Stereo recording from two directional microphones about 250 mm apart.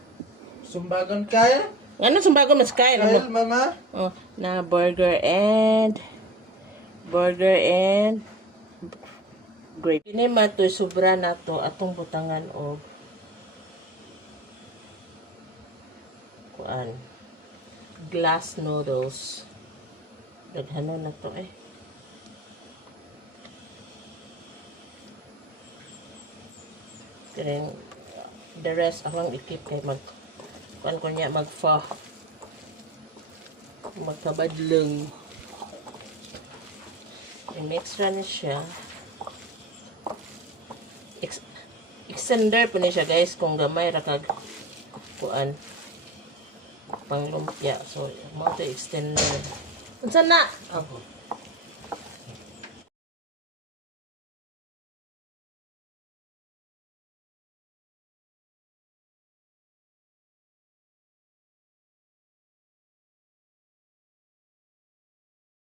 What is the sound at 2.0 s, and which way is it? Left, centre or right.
Speech, right.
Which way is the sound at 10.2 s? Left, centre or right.
Right.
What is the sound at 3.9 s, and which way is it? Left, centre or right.
Speech, right.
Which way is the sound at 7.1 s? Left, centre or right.
Centre.